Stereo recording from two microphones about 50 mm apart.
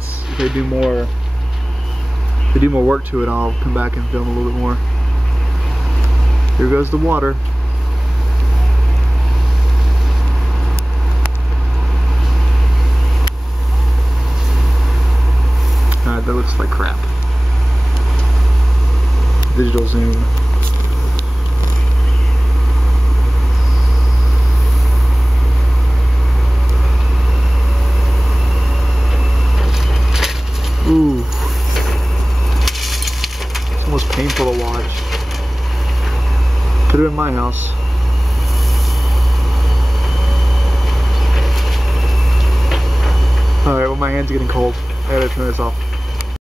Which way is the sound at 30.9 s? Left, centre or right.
Centre.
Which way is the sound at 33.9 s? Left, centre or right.
Centre.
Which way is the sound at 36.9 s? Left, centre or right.
Right.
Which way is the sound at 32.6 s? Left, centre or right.
Centre.